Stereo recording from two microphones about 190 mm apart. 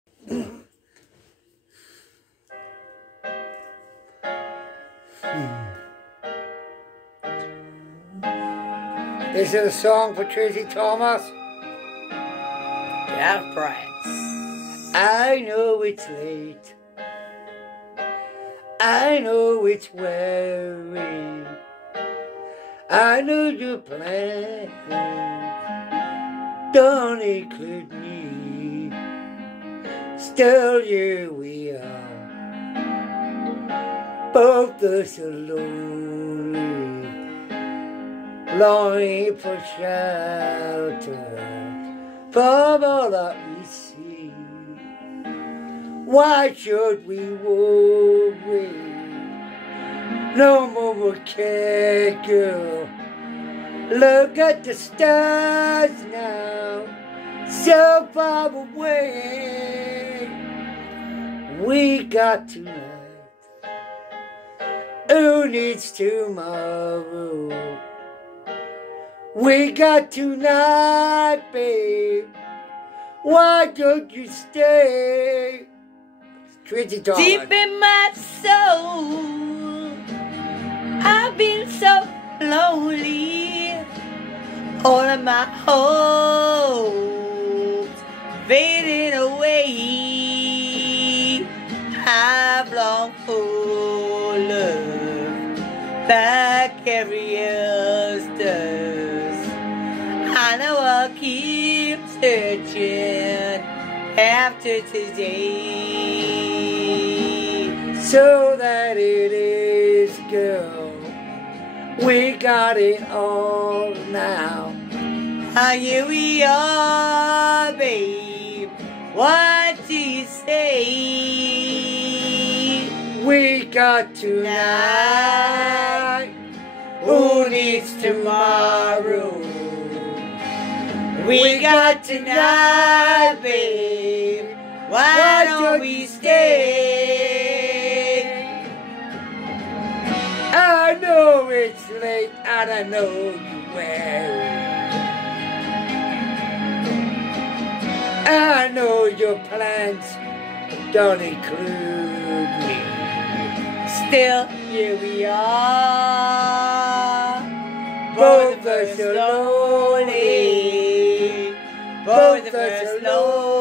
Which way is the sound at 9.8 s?
30° left (ahead or behind).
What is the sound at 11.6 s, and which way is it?
Music, 55° right (ahead or behind).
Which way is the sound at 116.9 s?
10° right (ahead or behind).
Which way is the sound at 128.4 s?
10° right (ahead or behind).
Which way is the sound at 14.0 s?
50° right (ahead or behind).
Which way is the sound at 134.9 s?
10° right (ahead or behind).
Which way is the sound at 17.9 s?
50° right (ahead or behind).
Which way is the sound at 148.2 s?
10° right (ahead or behind).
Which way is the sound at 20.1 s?
10° right (ahead or behind).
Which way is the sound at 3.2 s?
50° right (ahead or behind).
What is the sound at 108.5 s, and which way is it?
Music, 10° right (ahead or behind).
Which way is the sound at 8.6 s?
55° right (ahead or behind).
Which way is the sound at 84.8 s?
10° right (ahead or behind).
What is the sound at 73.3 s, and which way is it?
Speech, 10° right (ahead or behind).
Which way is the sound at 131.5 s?
10° right (ahead or behind).